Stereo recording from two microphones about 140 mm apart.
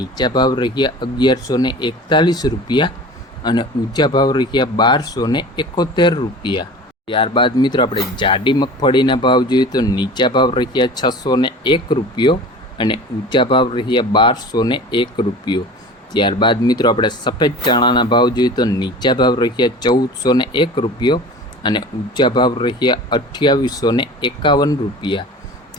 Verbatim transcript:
નીચા ભાવ રહ્યા અગિયારસો ને એકતાલીસ રૂપિયા અને ઊંચા ભાવ રહ્યા બારસો ને એકોતેર રૂપિયા। ત્યારબાદ મિત્રો આપણે જાડી મગફળીના ભાવ જોઈએ તો નીચા ભાવ રહ્યા છસો ને એક રૂપિયો અને ઊંચા ભાવ રહ્યા બારસો ને એક રૂપિયો। ત્યારબાદ મિત્રો આપણે સફેદ ચણાના ભાવ જોઈએ તો નીચા ભાવ રહ્યા ચૌદસો ને એક રૂપિયો અને ઊંચા ભાવ રહ્યા અઠ્યાવીસો ને એકાવન રૂપિયા।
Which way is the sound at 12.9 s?
35° left (ahead or behind).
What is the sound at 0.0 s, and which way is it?
Speech, 30° left (ahead or behind).